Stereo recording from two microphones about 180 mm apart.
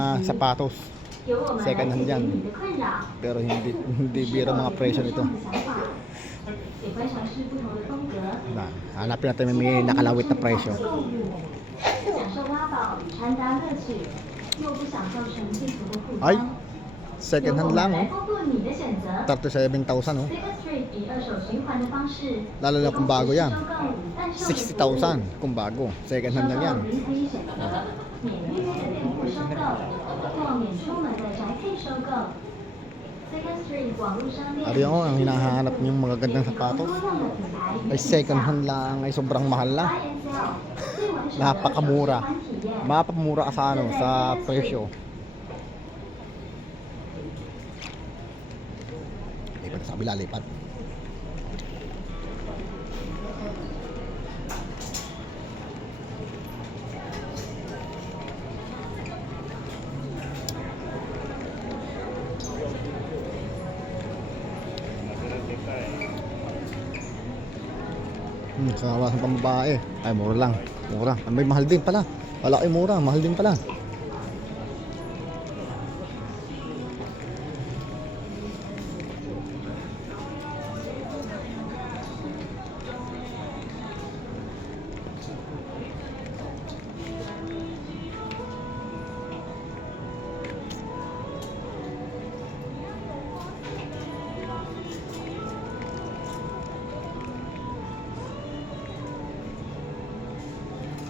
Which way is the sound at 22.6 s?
Centre (ahead or behind).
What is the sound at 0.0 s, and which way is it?
A man's voice, 10° right (ahead or behind).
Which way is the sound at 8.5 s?
10° right (ahead or behind).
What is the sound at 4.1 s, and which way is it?
A man's voice, 10° right (ahead or behind).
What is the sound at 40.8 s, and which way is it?
Speech, 10° right (ahead or behind).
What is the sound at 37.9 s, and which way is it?
A man's voice, 20° right (ahead or behind).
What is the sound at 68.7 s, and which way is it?
Speech, 30° right (ahead or behind).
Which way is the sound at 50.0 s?
25° right (ahead or behind).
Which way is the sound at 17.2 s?
Centre (ahead or behind).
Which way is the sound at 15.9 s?
10° right (ahead or behind).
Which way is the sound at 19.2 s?
Centre (ahead or behind).